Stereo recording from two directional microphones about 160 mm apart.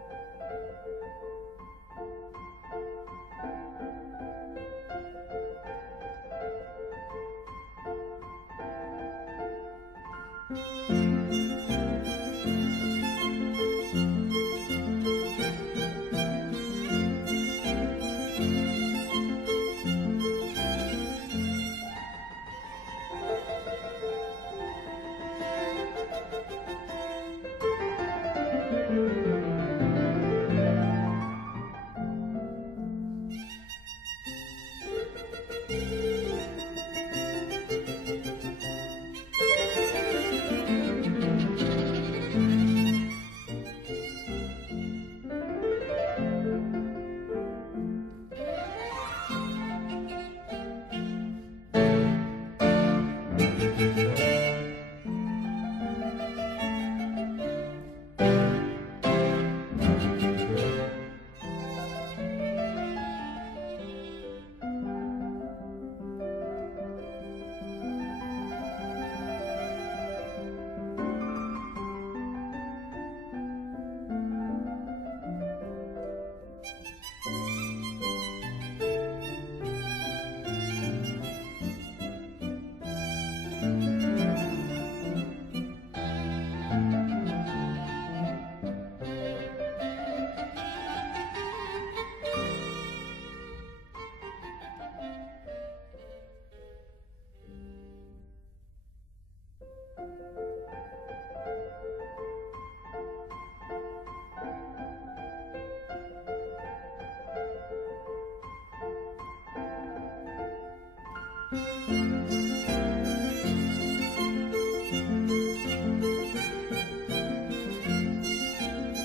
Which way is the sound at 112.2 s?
25° right (ahead or behind).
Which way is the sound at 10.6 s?
20° right (ahead or behind).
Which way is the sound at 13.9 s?
20° right (ahead or behind).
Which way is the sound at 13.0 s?
20° right (ahead or behind).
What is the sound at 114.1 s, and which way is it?
Music, 20° right (ahead or behind).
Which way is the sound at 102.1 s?
25° left (ahead or behind).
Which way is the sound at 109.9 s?
20° left (ahead or behind).